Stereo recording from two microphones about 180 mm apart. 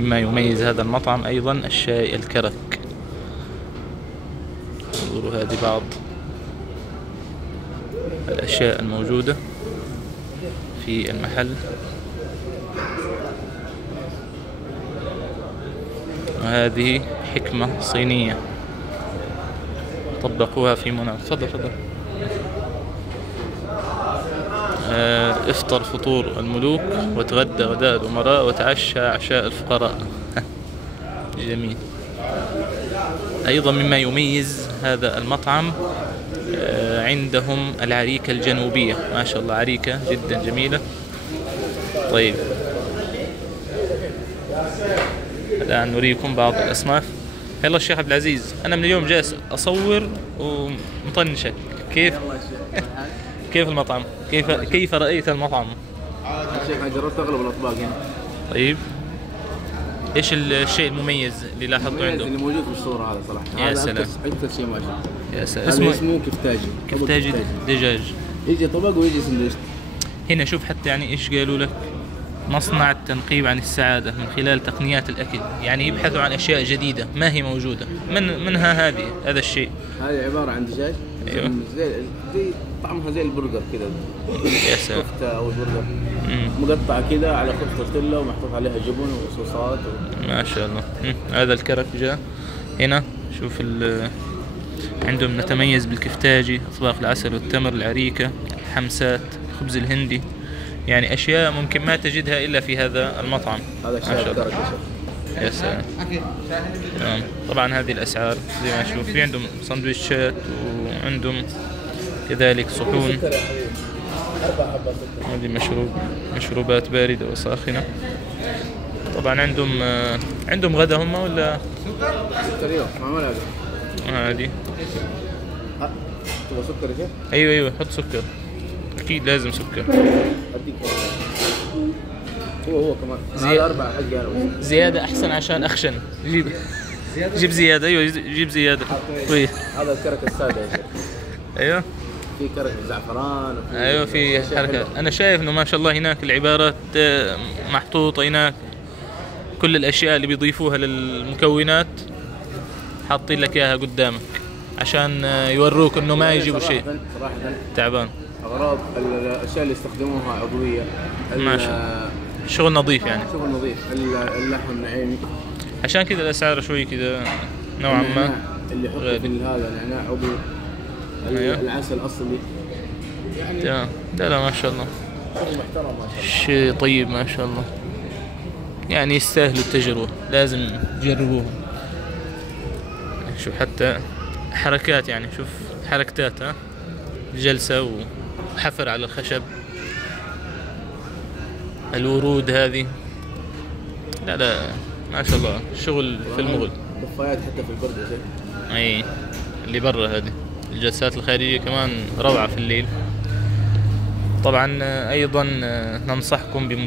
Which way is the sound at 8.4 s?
5° right (ahead or behind).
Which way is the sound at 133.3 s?
15° left (ahead or behind).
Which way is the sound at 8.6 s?
20° right (ahead or behind).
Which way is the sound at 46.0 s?
5° left (ahead or behind).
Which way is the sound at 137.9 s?
Centre (ahead or behind).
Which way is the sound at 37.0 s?
5° right (ahead or behind).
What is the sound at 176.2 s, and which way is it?
Speech, centre (ahead or behind).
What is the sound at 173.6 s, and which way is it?
Speech, 5° left (ahead or behind).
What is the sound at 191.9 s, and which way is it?
A man's voice, 10° left (ahead or behind).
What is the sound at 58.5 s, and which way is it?
A man's voice, 5° right (ahead or behind).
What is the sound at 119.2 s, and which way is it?
Speech, 5° left (ahead or behind).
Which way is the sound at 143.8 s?
10° left (ahead or behind).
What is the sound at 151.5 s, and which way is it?
A man's voice, 5° right (ahead or behind).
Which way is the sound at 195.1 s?
20° left (ahead or behind).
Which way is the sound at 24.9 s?
Centre (ahead or behind).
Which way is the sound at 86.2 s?
Centre (ahead or behind).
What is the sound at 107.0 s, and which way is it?
Speech, 5° left (ahead or behind).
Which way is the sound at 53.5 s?
5° left (ahead or behind).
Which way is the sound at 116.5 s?
Centre (ahead or behind).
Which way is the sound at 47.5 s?
5° right (ahead or behind).